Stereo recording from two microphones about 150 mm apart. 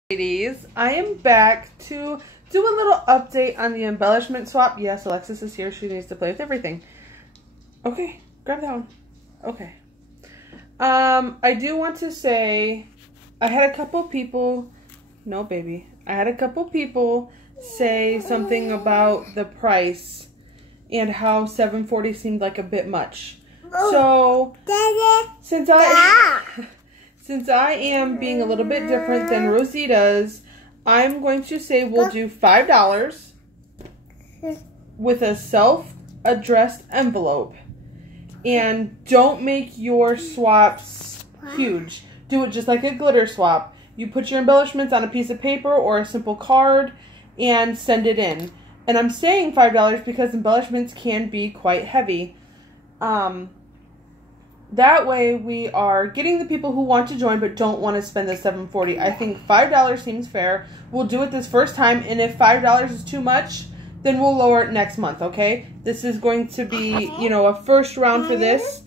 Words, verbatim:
Ladies, I am back to do a little update on the embellishment swap. Yes, Alexis is here. She needs to play with everything. Okay, grab that one. Okay. Um, I do want to say, I had a couple people, no baby, I had a couple people say something about the price and how seven forty seemed like a bit much. So, since I, since I am being a little bit different than Rosita's, I'm going to say we'll do five dollars with a self-addressed envelope. And don't make your swaps huge. Do it just like a glitter swap. You put your embellishments on a piece of paper or a simple card and send it in. And I'm saying five dollars because embellishments can be quite heavy. Um, that way we are getting the people who want to join but don't want to spend the seven forty. I think five dollars seems fair. We'll do it this first time, and if five dollars is too much, then we'll lower it next month, okay? This is going to be, you know, a first round for this.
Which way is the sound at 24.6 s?
10° left (ahead or behind).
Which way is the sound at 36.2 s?
80° right.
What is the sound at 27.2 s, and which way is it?
A woman's voice, 45° right (ahead or behind).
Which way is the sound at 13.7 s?
50° right (ahead or behind).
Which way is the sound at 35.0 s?
50° right (ahead or behind).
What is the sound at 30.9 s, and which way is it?
A woman's voice, 90° right.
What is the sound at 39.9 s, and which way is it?
Speech, 40° right (ahead or behind).